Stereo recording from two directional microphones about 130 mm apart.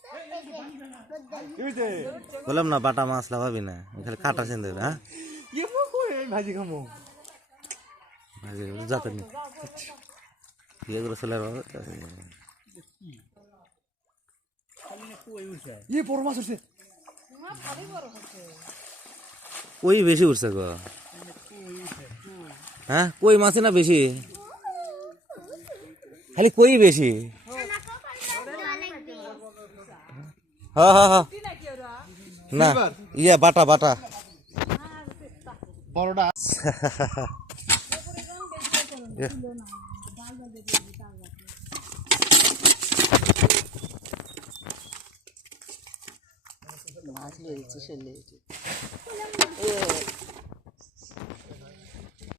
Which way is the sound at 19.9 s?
30° right (ahead or behind).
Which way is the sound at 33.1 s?
65° right (ahead or behind).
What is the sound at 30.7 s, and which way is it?
A man's voice, 40° right (ahead or behind).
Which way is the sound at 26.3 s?
85° right.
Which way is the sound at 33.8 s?
30° right (ahead or behind).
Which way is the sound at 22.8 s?
30° right (ahead or behind).